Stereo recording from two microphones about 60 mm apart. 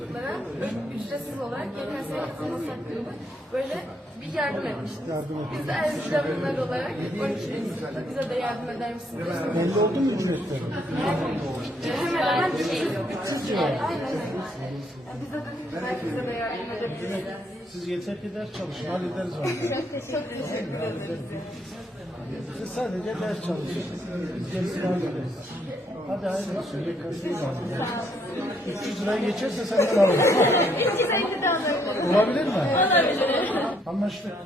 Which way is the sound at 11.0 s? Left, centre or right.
Right.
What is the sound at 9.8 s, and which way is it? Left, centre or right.
A man's voice, right.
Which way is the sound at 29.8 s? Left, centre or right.
Left.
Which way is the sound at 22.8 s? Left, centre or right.
Centre.